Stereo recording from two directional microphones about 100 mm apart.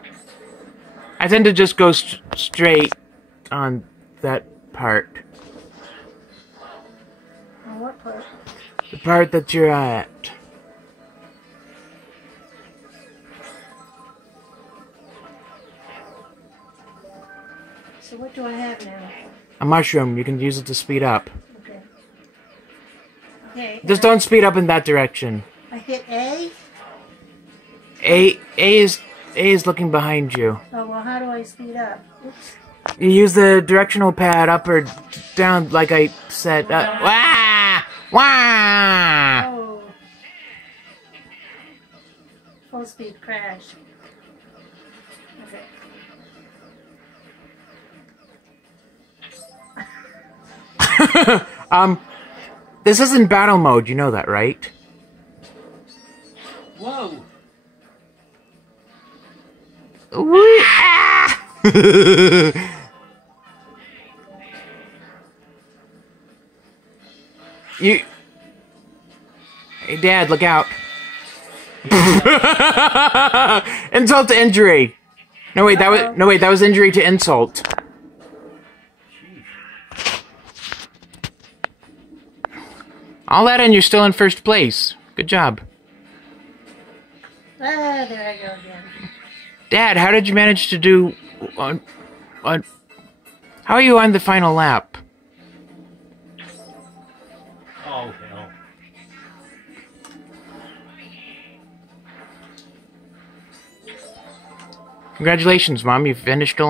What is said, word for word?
I tend to just go st straight on that part. On what part? The part that you're at. So what do I have now? A mushroom. You can use it to speed up. Okay. Okay. Just don't speed up in that direction. I hit A? A A is A is looking behind you. Oh well, how do I speed up? Oops. You use the directional pad up or down, like I said. Uh, wah! Wah! Oh. Full speed crash. Okay. um, this isn't battle mode. You know that, right? Whoa! Wee ah! You. Hey, Dad, look out! Insult to injury. No wait, that was no wait, that was injury to insult. All that and you're still in first place. Good job. Ah, there I go again. Dad, how did you manage to do... On, on, how are you on the final lap? Oh, hell. Congratulations, Mom. You finished a lap.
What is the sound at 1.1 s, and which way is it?
Speech, 10° left (ahead or behind).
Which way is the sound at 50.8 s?
20° left (ahead or behind).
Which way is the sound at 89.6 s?
15° left (ahead or behind).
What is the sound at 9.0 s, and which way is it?
Speech, 15° left (ahead or behind).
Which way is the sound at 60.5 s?
15° left (ahead or behind).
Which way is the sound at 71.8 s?
10° left (ahead or behind).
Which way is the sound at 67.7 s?
20° left (ahead or behind).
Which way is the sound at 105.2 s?
15° left (ahead or behind).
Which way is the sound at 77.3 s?
20° left (ahead or behind).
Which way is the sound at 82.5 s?
15° left (ahead or behind).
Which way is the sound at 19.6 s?
20° left (ahead or behind).